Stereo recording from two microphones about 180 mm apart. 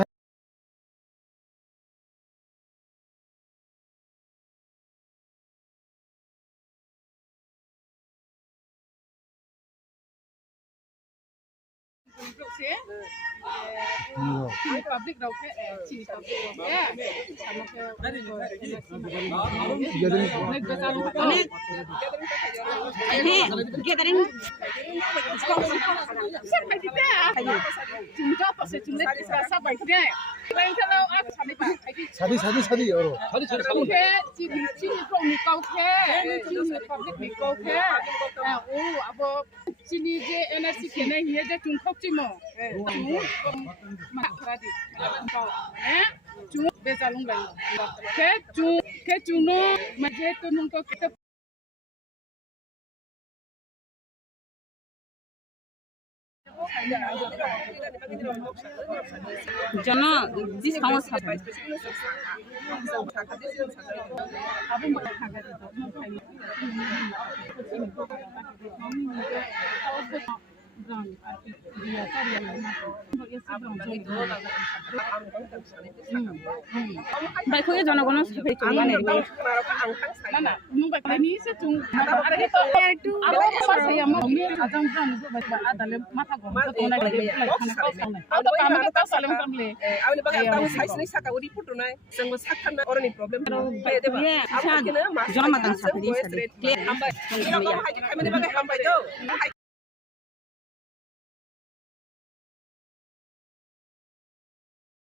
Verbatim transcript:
Ini pabrik rauke, sini pabrik rauke, sama ke ini kita ini sampai di mana? Cuma apa sih cuma sampai di mana? Lain kalau aku sampai pak. Sadi sadi sadi orang. Sadi sadi sadi. Oke, sini sini kau ni kau ke, sini pabrik ni kau ke. Oh, apa sini je energi kena hiya je cuma kau cuma. Mak tadi, kau, eh, cuma besalung lagi. Ke cuma ke cuma macam tu nunggu kita. Jana, this house has. Baik saja jangan kono sampai cuma ni. Mana? Mungkin baik ni sejung. Ada itu. Ada apa saya mau ni? Ajang jang itu baca ada lem mata gom. Betul nak lagi. Ada kami kita salam kami. Awak ni bagai tahu saya ni sakau di putu nai. Sengguh sakkan orang ni problem. Jangan matang sampai di sini. Hambai. Kami ni bagai hambai tu.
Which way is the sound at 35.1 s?
20° left (ahead or behind).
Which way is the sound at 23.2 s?
35° left (ahead or behind).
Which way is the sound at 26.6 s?
50° left (ahead or behind).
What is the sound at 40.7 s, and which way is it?
Speech, 45° left (ahead or behind).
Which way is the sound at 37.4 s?
10° left (ahead or behind).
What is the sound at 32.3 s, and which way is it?
Speech, 5° right (ahead or behind).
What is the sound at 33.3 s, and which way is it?
Speech, 40° left (ahead or behind).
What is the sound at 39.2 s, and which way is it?
Speech, 10° left (ahead or behind).